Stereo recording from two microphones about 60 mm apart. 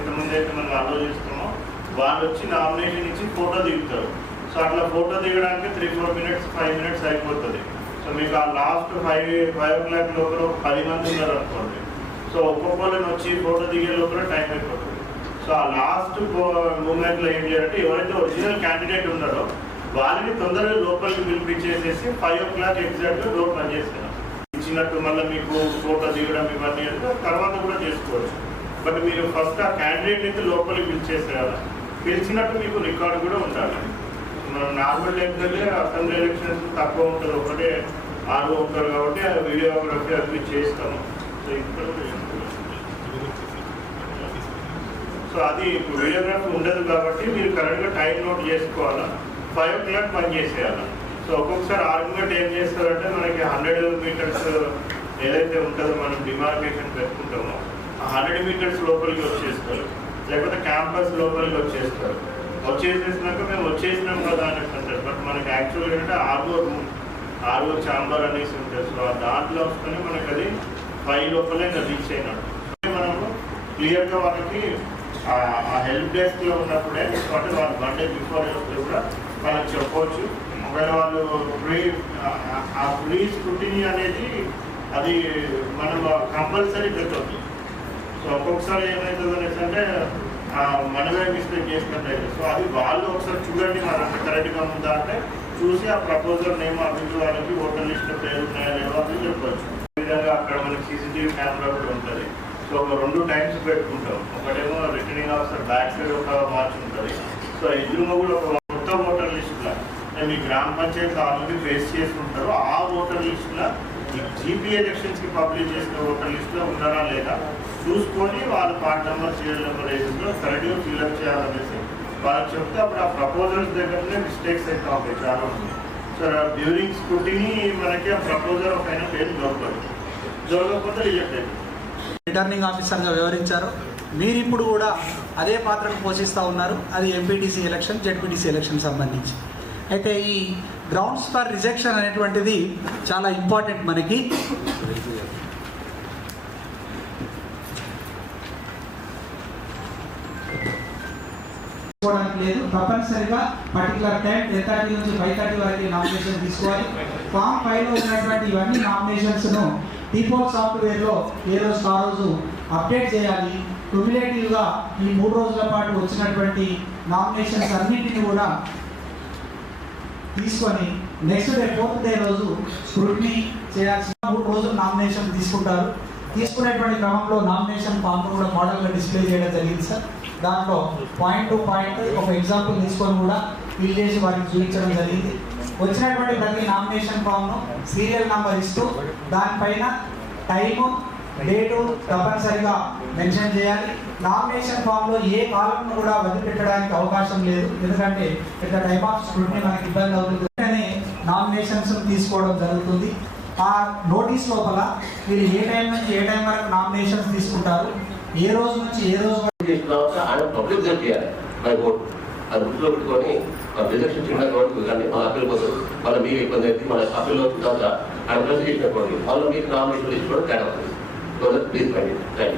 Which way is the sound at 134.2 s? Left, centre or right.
Left.